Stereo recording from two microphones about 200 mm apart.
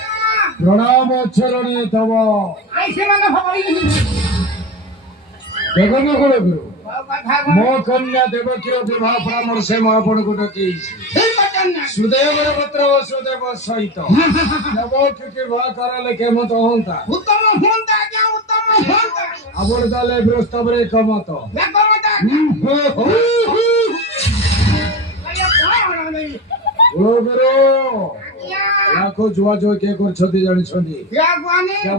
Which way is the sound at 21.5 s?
35° left (ahead or behind).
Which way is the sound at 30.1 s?
35° left (ahead or behind).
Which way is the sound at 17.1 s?
35° left (ahead or behind).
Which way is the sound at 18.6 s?
35° left (ahead or behind).